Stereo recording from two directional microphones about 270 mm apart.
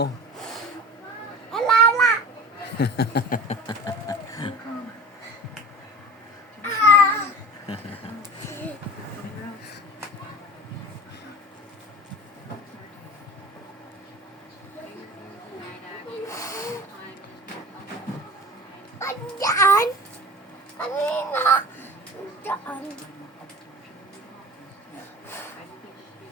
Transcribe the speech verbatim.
Diyan. Kanina. Diyan.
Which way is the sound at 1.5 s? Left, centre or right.
Centre.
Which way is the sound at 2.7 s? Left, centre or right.
Left.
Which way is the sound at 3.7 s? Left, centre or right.
Centre.